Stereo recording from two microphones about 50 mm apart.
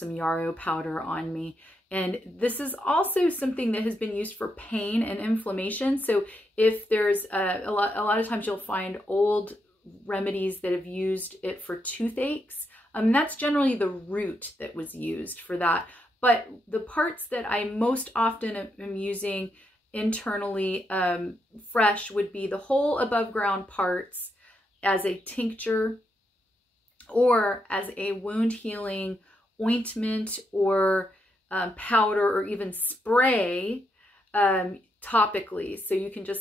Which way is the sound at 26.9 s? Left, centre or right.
Left.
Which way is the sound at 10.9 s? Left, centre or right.
Left.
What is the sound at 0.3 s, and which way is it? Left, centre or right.
Speech, left.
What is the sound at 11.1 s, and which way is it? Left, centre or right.
Speech, left.